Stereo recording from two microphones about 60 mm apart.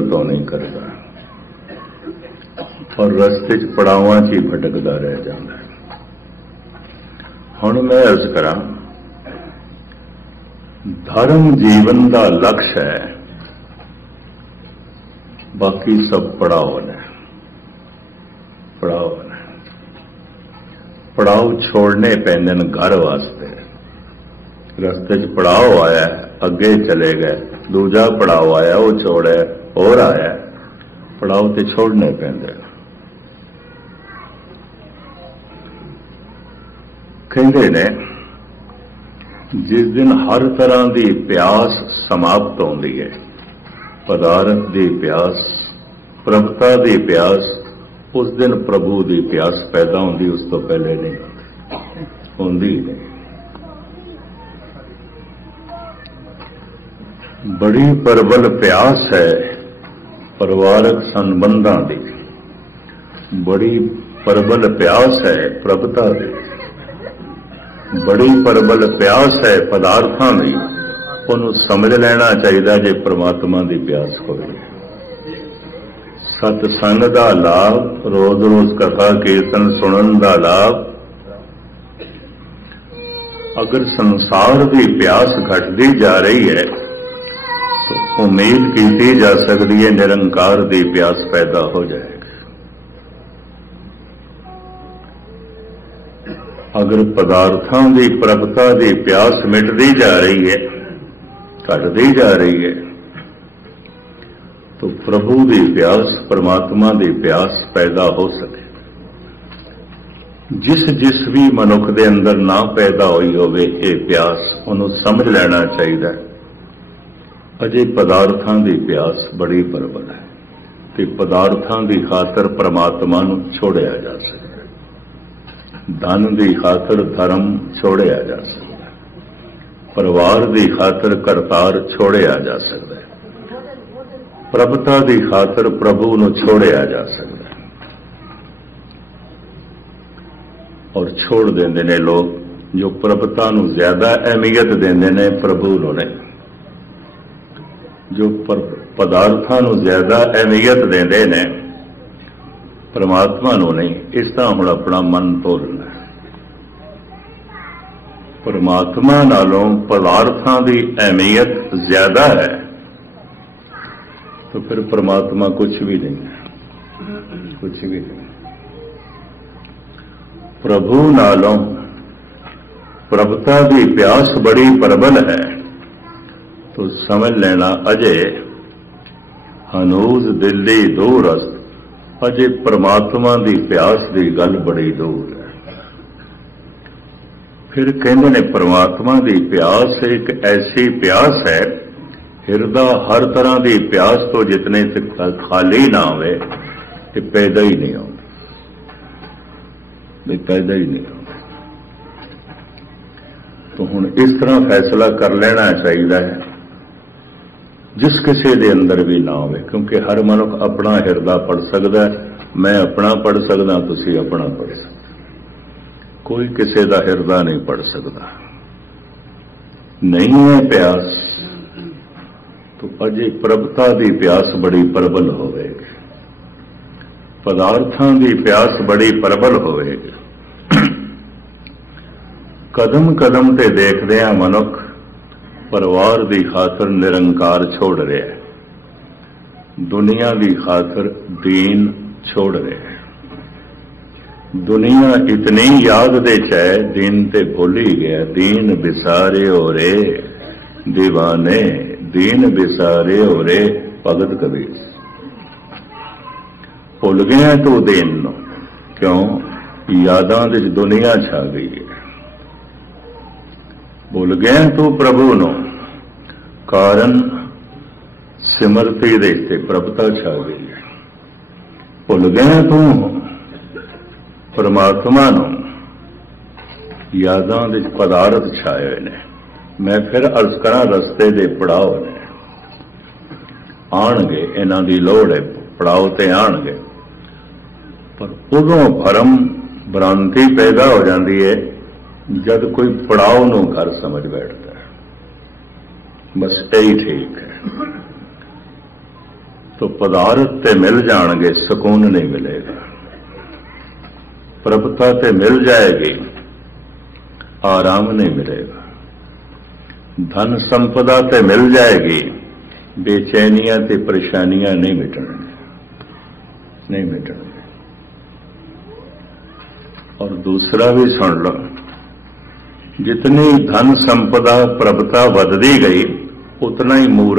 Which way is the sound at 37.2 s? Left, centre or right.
Right.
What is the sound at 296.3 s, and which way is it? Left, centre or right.
A man's voice, right.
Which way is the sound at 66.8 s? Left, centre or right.
Right.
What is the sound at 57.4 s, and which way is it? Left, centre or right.
A man's voice, right.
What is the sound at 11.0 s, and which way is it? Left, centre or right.
A man's voice, right.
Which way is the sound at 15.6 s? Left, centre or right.
Right.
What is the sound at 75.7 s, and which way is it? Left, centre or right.
A man's voice, right.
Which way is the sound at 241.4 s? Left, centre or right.
Right.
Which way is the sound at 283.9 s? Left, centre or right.
Right.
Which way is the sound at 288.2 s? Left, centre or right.
Right.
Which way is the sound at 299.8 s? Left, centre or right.
Right.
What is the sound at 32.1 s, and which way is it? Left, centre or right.
A man's voice, right.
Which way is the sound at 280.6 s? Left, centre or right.
Right.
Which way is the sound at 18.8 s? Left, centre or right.
Right.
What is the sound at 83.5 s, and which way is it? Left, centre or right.
Speech, right.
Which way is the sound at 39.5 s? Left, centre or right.
Right.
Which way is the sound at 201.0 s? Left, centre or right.
Right.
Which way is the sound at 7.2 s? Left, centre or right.
Right.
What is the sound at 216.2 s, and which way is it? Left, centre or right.
A man's voice, right.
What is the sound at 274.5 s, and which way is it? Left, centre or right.
A man's voice, right.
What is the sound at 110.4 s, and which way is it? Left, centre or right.
A man's voice, right.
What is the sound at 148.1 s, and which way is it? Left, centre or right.
A man's voice, right.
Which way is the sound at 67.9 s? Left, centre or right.
Right.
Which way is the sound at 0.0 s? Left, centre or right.
Right.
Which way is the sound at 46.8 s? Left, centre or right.
Right.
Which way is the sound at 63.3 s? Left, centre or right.
Right.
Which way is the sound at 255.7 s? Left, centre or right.
Right.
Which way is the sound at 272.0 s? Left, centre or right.
Right.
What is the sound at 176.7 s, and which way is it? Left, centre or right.
A man's voice, right.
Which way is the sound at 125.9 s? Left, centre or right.
Right.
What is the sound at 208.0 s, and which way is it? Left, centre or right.
A man's voice, right.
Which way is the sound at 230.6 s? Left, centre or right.
Right.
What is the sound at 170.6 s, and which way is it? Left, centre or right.
A man's voice, right.